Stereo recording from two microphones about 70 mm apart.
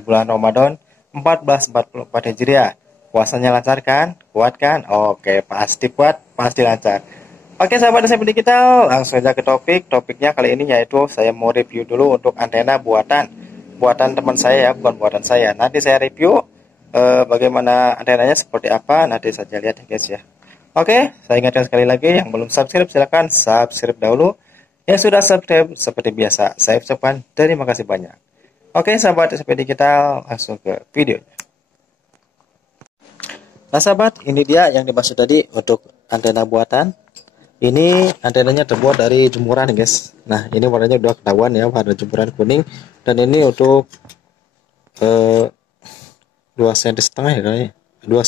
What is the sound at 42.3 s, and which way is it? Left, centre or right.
Speech, left.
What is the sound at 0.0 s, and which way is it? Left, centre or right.
Speech, left.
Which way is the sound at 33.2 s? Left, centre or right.
Left.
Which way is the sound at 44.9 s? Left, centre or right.
Right.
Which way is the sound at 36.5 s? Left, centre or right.
Left.